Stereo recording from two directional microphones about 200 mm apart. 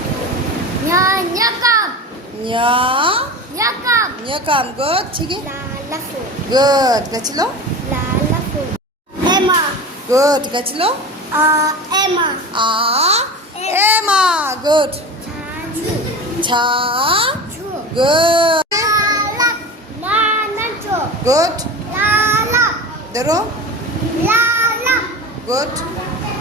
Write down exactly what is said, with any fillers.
Nyakam. Good. Chigi. Good. Gachilo. Emma. Good. Gachilo. Ah. Emma. Ah. Emma. Good. Cha. Good. Good. Daro. Good.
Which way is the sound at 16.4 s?
25° right (ahead or behind).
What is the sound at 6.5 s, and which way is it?
Child singing, 20° right (ahead or behind).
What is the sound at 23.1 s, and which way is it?
A woman's voice, 15° right (ahead or behind).